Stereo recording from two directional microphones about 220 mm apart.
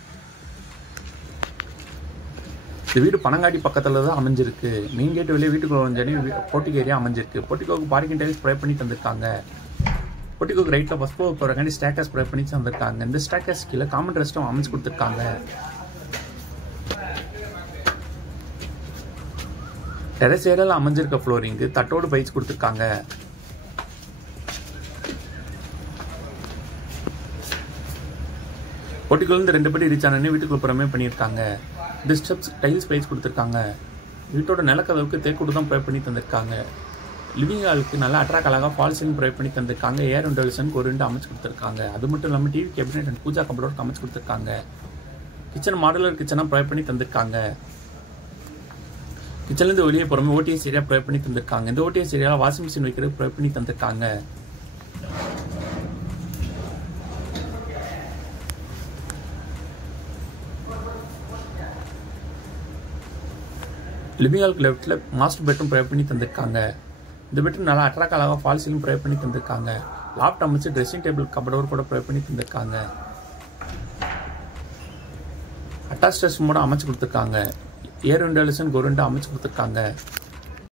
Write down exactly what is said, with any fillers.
இந்த வீடு பனங்காடி பக்கத்தில் தான் அமைஞ்சிருக்கு. மெயின் கேட் வெளியே வீட்டுக்குள்ள வந்தாடி போர்ட்டிகோ ஏரியா அமைஞ்சிருக்கு. போர்ட்டிகோக்கு பார்க்கிங் டைல்ஸ் ஸ்ப்ரே பண்ணி தந்திருக்காங்க. போர்ட்டிகோக்கு ரைட்டில் ஃபஸ்ட் ஃப்ளோர் போகிறக்காண்டி ஸ்டேக்கர்ஸ் ஸ்ப்ரே பண்ணி தந்திருக்காங்க. இந்த ஸ்டேக்கர்ஸ் கீழே காமன் ரெஸ்ட்டும் அமைச்சு கொடுத்துருக்காங்க. டெரஸ் ஏரியாவில் அமைஞ்சிருக்க ஃப்ளோரிங்கு தட்டோடு பைட்ஸ் கொடுத்துருக்காங்க. போர்ட்டிகோலேருந்து ரெண்டு படி ரீச் ஆனே வீட்டுக்குள்ள புறமே பண்ணியிருக்காங்க. இந்த ஸ்டெப்ஸ் டைல்ஸ் பைட்ஸ் கொடுத்துருக்காங்க. வீட்டோட நிலக்கதவுக்கு தேக்கூடு தான் ப்ரே பண்ணி தந்திருக்காங்க. லிவிங் ஹாலுக்கு நல்லா அட்ராக்ட் அழகாக ஃபால் சீலிங் ப்ரே பண்ணி தந்திருக்காங்க. ஏர் வென்டிலேஷனுக்கு ஒரு ரெண்டு அமைச்சு கொடுத்துருக்காங்க. அது மட்டும் இல்லாமல் TV cabinet and Pooja cupboard அமைச்சு கொடுத்துருக்காங்க. கிச்சன் மாடுலர் கிச்சனாக ப்ரே பண்ணி தந்திருக்காங்க. கிச்சன்லேருந்து வெளியே போகிறோமே ஓடிஎஸ் ஏரியா ப்ரே பண்ணி தந்திருக்காங்க. இந்த ஓடிஎஸ் ஏரியாவில் வாஷிங் மிஷின் வைக்கிறது ப்ரே பண்ணி தந்திருக்காங்க. லிவிங் ஹாலுக்கு லெஃப்ட்டில் மாஸ்டர் பெட்ரூம் ப்ரே பண்ணி தந்திருக்காங்க. இந்த பெட்ரூம் நல்லா அட்ராக்ட் அழகாக ஃபால் சீலிங் ப்ரே பண்ணி தந்திருக்காங்க. லாப்டாப் அமைச்சு ட்ரெஸ்ஸிங் டேபிள் கபோர்டு கூட ப்ரே பண்ணி தந்திருக்காங்க. அட்டாச் ரெஸ்ட்ரூமோட அமைச்சு கொடுத்துருக்காங்க. ஏர் வென்டிலேஷன் ஒரு ரெண்டு அமைச்சு கொடுத்துருக்காங்க.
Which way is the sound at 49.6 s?
25° right (ahead or behind).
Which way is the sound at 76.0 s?
20° right (ahead or behind).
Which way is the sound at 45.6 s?
20° right (ahead or behind).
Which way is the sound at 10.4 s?
15° right (ahead or behind).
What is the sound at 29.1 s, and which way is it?
Speech, 20° right (ahead or behind).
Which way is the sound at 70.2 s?
20° right (ahead or behind).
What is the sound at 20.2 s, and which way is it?
Speech, 15° right (ahead or behind).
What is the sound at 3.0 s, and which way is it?
Speech, 15° right (ahead or behind).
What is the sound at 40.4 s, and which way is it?
Speech, 20° right (ahead or behind).